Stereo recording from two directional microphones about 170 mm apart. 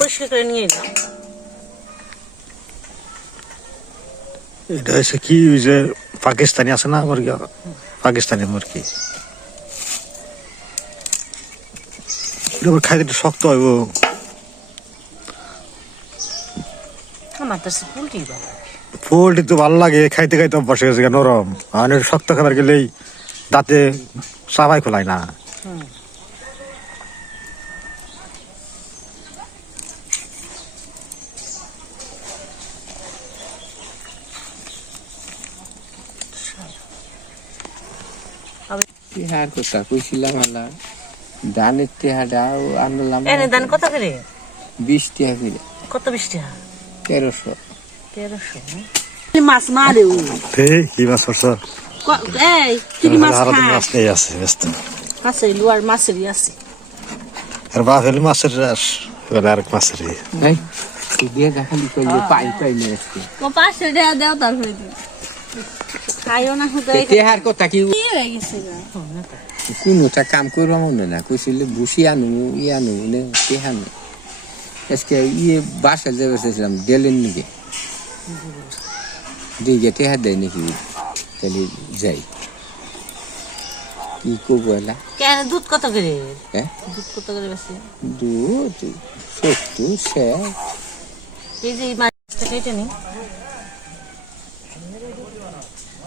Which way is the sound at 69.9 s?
65° left (ahead or behind).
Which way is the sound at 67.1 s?
90° left.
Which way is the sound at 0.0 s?
10° left (ahead or behind).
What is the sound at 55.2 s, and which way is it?
Speech, 40° right (ahead or behind).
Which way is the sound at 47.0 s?
60° left (ahead or behind).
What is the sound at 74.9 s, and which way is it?
Speech, 60° left (ahead or behind).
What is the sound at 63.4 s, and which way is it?
A woman's voice, centre (ahead or behind).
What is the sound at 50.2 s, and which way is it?
Speech, 10° left (ahead or behind).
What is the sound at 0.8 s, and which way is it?
Speech, 20° left (ahead or behind).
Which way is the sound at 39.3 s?
70° left (ahead or behind).